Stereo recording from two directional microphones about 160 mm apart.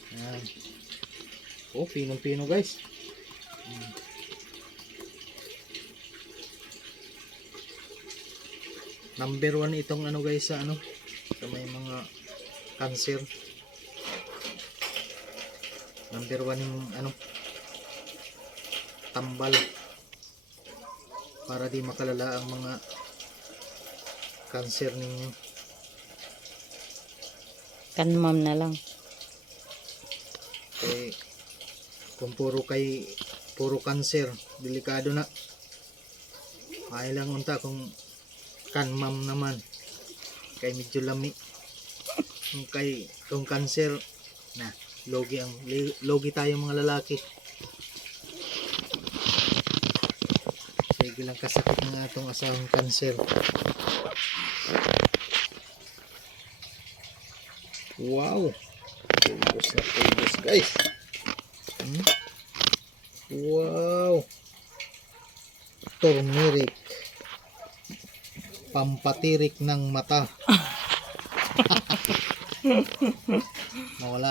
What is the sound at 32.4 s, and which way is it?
Speech, 5° right (ahead or behind).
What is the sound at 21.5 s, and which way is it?
Speech, 5° right (ahead or behind).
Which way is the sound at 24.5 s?
Centre (ahead or behind).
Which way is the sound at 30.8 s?
15° right (ahead or behind).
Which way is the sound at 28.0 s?
15° right (ahead or behind).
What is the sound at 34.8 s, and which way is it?
Speech, 5° right (ahead or behind).